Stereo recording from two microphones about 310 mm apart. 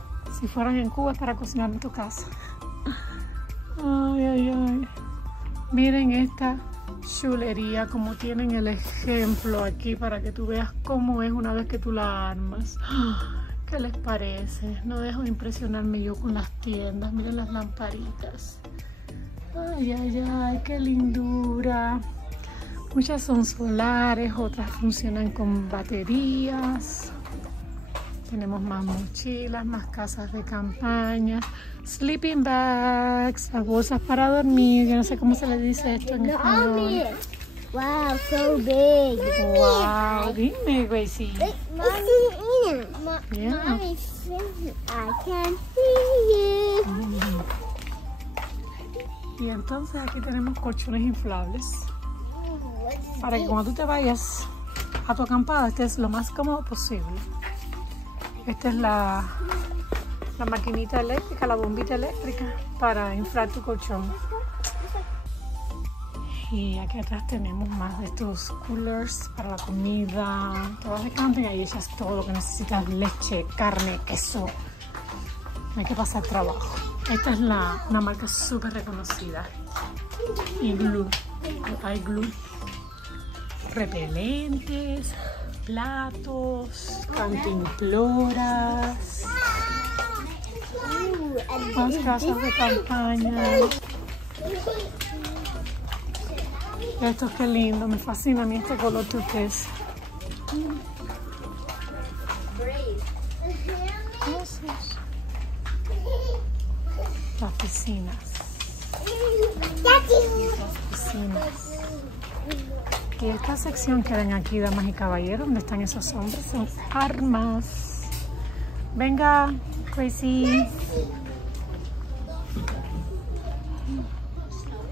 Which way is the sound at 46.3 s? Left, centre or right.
Centre.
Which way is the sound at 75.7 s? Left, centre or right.
Centre.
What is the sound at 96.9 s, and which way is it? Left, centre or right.
Speech, centre.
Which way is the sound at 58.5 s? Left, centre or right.
Centre.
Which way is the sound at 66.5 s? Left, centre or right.
Centre.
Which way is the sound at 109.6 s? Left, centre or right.
Centre.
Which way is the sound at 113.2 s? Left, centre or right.
Centre.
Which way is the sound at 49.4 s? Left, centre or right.
Centre.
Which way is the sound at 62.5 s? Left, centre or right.
Centre.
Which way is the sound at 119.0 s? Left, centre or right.
Centre.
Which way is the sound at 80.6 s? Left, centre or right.
Centre.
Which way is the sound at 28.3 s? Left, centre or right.
Centre.